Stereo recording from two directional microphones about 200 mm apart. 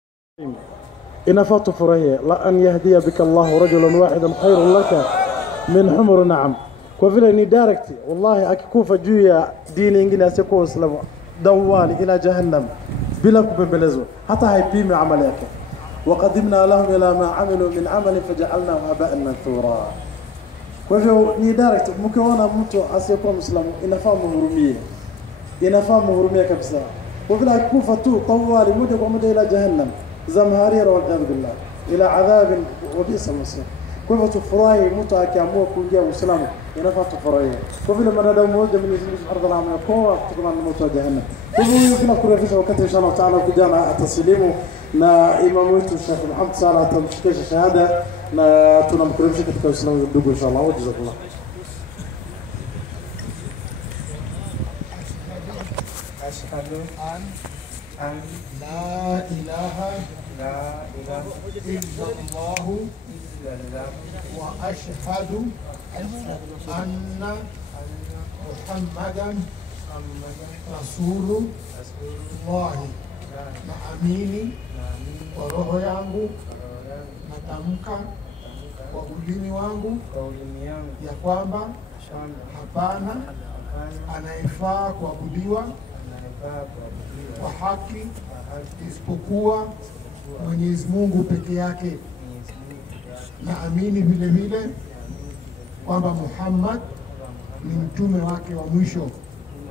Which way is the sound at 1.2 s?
30° left (ahead or behind).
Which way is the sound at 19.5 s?
40° left (ahead or behind).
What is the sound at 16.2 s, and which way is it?
A man's voice, 30° left (ahead or behind).